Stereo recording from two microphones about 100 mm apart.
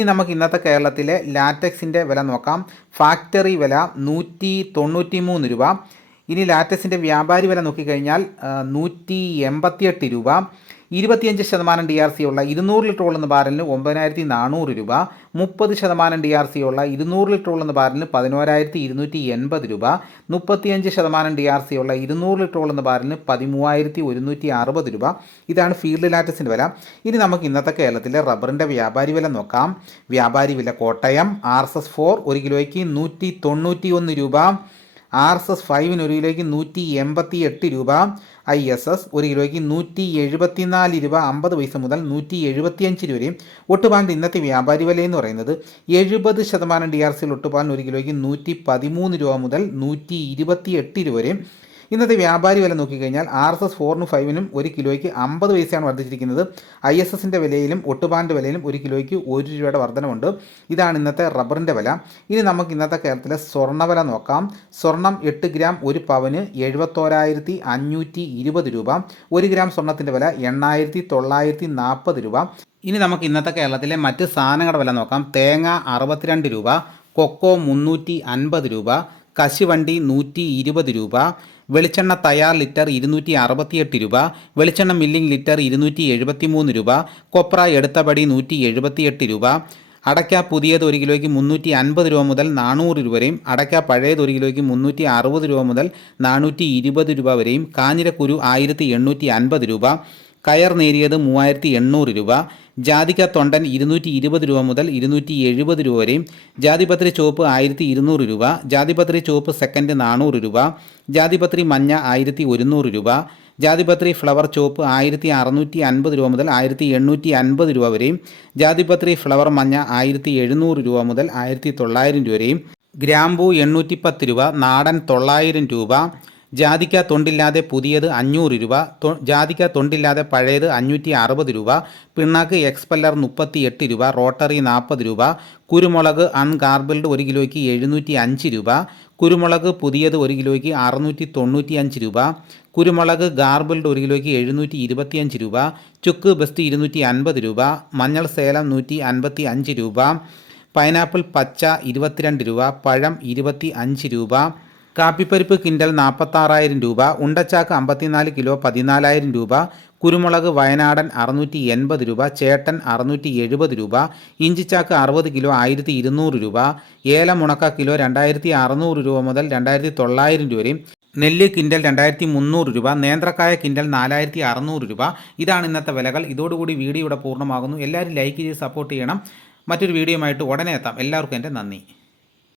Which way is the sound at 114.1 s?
60° left (ahead or behind).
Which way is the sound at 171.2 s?
20° left (ahead or behind).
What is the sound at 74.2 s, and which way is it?
Speech, 35° left (ahead or behind).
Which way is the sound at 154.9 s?
20° left (ahead or behind).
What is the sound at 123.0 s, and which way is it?
Speech, 25° left (ahead or behind).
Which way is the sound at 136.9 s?
45° left (ahead or behind).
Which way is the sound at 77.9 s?
40° left (ahead or behind).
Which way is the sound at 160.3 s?
40° left (ahead or behind).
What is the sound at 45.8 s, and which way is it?
Speech, 40° left (ahead or behind).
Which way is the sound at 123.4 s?
45° left (ahead or behind).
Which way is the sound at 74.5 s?
25° left (ahead or behind).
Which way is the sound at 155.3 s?
40° left (ahead or behind).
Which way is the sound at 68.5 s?
35° left (ahead or behind).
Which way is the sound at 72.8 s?
5° left (ahead or behind).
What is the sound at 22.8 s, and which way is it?
Speech, 20° left (ahead or behind).